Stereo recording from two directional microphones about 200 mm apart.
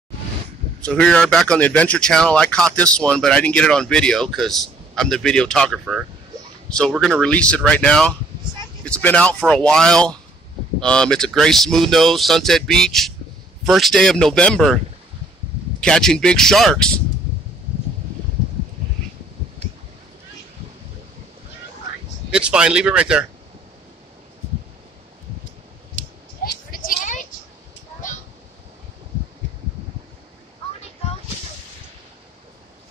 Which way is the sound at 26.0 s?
65° left (ahead or behind).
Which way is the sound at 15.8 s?
5° left (ahead or behind).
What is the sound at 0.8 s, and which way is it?
Speech, 5° left (ahead or behind).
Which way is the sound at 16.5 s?
Centre (ahead or behind).